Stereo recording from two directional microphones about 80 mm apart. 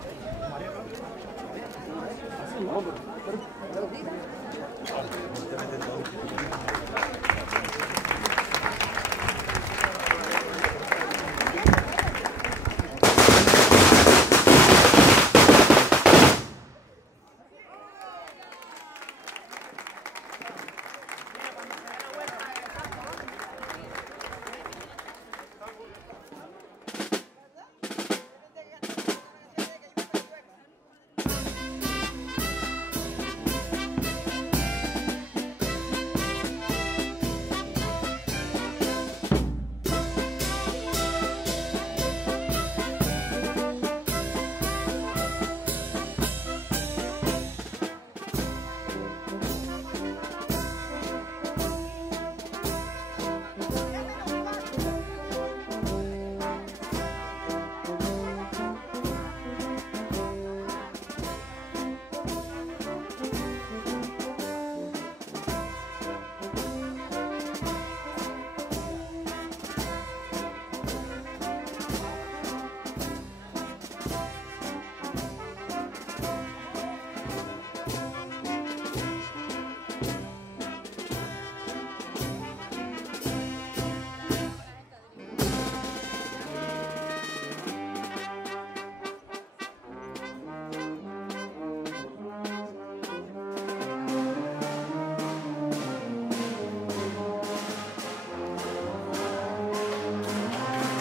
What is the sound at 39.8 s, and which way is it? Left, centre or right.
Music, centre.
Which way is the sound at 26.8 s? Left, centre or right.
Centre.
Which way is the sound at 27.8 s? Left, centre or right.
Centre.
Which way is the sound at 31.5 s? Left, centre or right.
Centre.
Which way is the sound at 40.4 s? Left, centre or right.
Centre.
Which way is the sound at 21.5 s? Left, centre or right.
Right.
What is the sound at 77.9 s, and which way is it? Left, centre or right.
Music, left.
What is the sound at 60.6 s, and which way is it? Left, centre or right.
Music, right.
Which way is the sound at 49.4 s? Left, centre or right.
Right.